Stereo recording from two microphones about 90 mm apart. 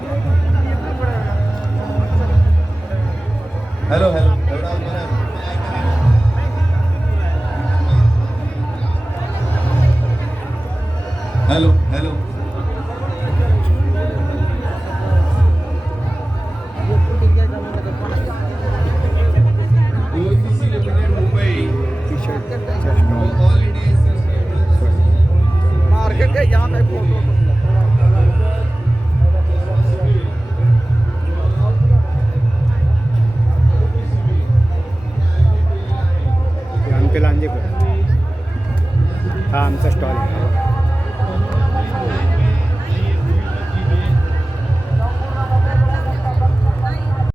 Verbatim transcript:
hello hello hello hello market है यहाँ पे photo आमचे लांजे हा आमचा स्टॉल आहे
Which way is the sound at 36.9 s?
15° left (ahead or behind).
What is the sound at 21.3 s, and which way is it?
Music, 5° left (ahead or behind).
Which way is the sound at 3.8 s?
5° left (ahead or behind).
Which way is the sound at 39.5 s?
25° left (ahead or behind).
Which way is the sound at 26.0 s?
5° left (ahead or behind).